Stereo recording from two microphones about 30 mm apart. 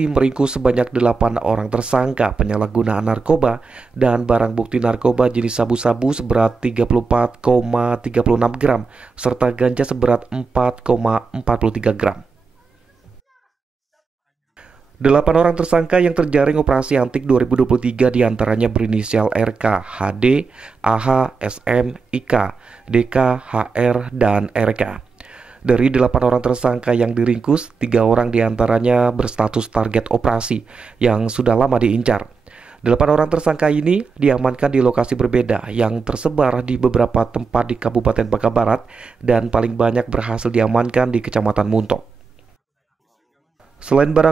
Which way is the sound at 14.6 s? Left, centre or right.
Right.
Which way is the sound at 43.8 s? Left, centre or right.
Right.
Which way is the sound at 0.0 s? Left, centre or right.
Right.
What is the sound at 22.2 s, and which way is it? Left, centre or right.
Speech, right.